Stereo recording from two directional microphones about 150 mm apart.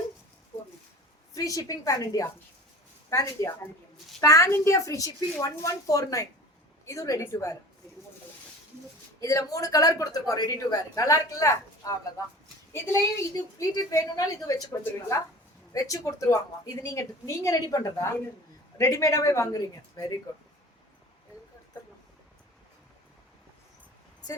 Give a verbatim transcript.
free shipping pan India pan India pan India free shipping one one four nine இது ready to வேர் இதுல மூணு colour கொடுத்திருக்கோம் ready to வேர் நல்லா இருக்குல்ல அவ்வளவுதான் இதுலயே இது ப்ளீட்டட் வேணும்னால இது வெச்சு கொடுத்துருவீங்களா வெச்சு கொடுத்துருவாங்க இது நீங்க நீங்க ரெடி பண்றதா ரெடிமேடாவே வாங்குறீங்க வெரி குட் சரி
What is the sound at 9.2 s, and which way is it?
Speech, 20° left (ahead or behind).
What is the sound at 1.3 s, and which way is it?
Speech, 20° left (ahead or behind).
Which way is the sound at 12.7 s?
15° left (ahead or behind).